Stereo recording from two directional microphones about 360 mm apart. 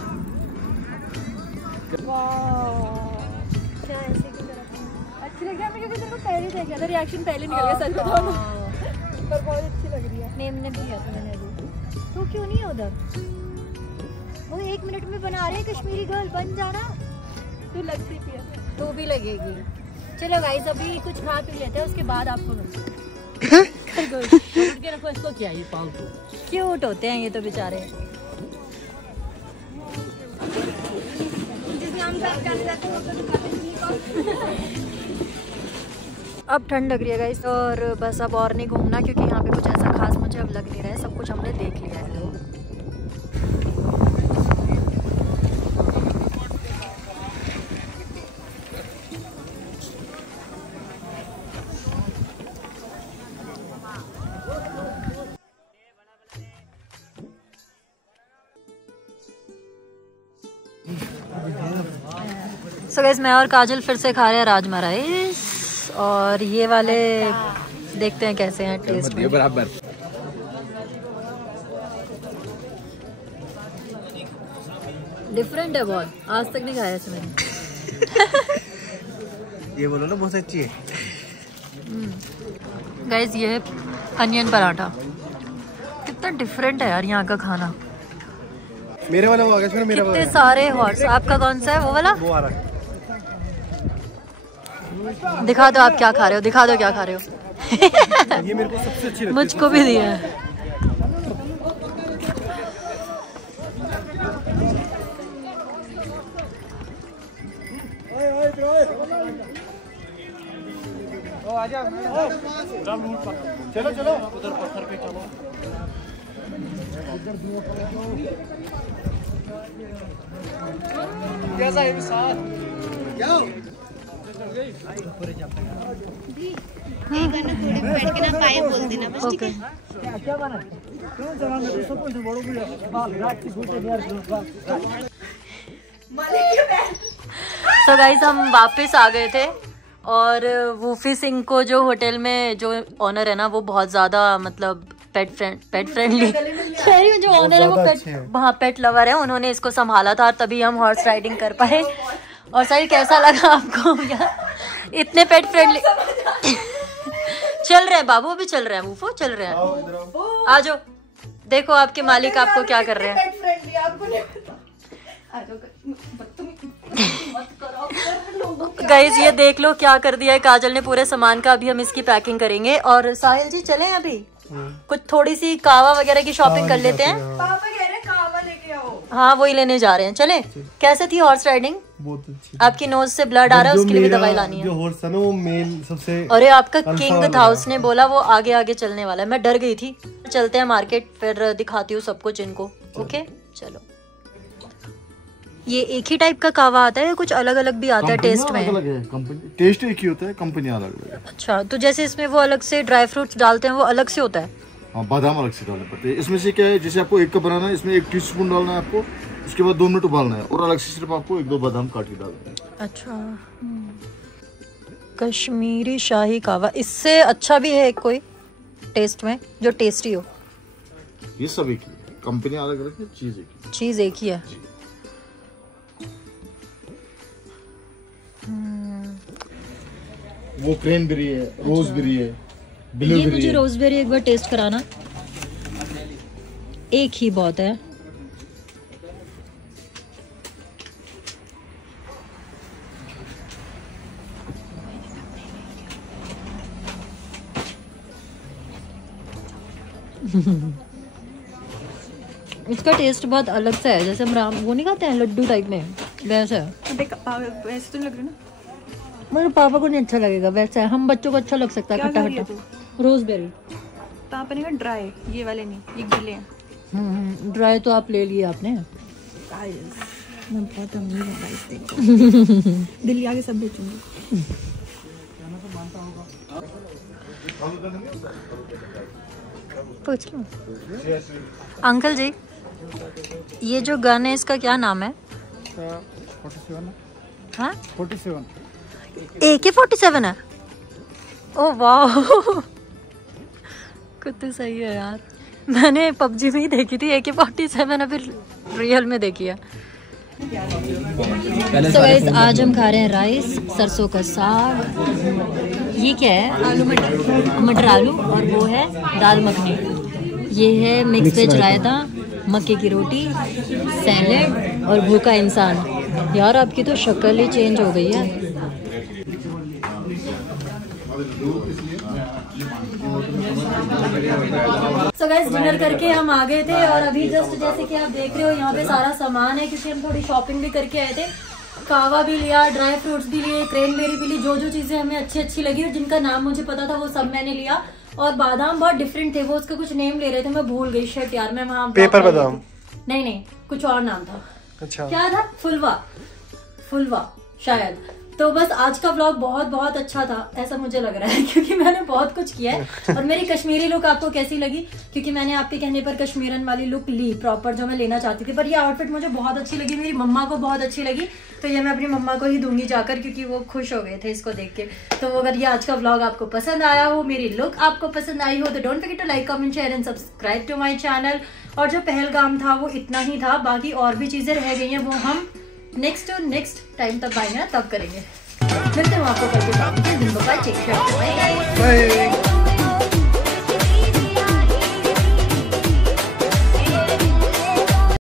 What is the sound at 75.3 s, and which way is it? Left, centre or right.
Speech, centre.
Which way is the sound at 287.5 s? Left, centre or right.
Centre.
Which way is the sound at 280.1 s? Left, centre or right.
Centre.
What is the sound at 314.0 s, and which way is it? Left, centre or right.
A woman's voice, centre.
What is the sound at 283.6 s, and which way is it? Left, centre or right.
Speech, centre.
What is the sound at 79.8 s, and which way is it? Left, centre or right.
Speech, left.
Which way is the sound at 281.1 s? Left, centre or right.
Left.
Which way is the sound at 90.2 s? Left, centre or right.
Centre.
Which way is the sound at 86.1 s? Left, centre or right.
Centre.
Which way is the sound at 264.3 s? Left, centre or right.
Centre.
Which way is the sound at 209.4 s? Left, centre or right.
Centre.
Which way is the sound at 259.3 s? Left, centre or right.
Centre.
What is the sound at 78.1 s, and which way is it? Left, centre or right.
Speech, centre.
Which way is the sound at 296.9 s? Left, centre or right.
Centre.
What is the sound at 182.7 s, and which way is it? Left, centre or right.
A woman's voice, centre.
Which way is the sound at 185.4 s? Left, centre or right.
Left.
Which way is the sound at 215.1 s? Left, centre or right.
Centre.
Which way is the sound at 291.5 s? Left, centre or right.
Centre.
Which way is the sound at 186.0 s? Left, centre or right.
Centre.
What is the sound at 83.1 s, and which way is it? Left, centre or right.
Speech, centre.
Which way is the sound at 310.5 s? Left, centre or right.
Centre.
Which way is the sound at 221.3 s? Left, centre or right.
Centre.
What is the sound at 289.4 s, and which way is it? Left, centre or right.
Speech, centre.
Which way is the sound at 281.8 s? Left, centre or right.
Centre.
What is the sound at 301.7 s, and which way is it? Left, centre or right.
A woman's voice, centre.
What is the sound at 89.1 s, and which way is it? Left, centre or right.
A man's voice, right.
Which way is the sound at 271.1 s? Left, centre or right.
Centre.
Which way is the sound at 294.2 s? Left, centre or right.
Centre.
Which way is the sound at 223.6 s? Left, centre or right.
Centre.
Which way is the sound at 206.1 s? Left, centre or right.
Centre.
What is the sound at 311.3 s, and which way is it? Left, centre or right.
A woman's voice, centre.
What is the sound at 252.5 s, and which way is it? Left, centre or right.
Speech, centre.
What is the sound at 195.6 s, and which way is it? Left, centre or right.
A woman's voice, centre.